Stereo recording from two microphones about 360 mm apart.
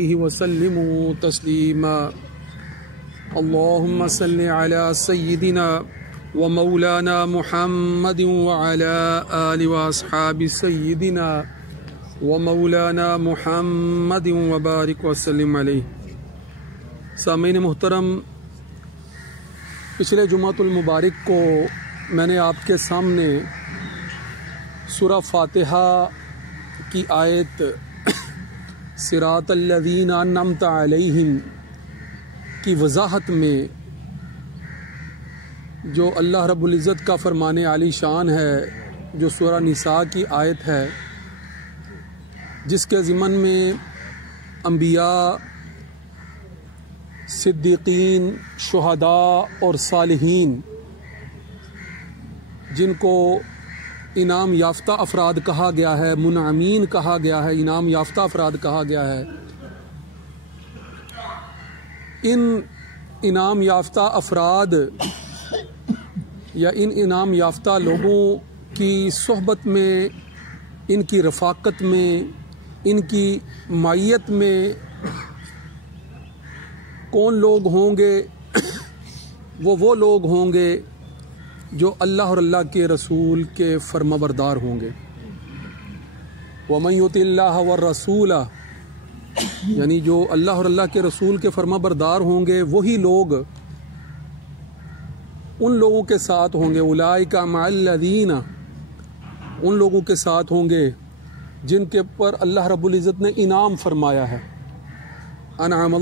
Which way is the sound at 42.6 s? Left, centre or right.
Centre.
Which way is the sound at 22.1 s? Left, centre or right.
Centre.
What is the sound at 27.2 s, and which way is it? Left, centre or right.
Speech, centre.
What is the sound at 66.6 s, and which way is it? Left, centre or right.
Speech, centre.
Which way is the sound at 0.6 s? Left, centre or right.
Right.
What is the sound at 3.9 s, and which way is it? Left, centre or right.
Speech, centre.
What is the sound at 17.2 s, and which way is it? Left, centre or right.
Speech, centre.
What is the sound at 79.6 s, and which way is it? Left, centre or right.
A man's voice, right.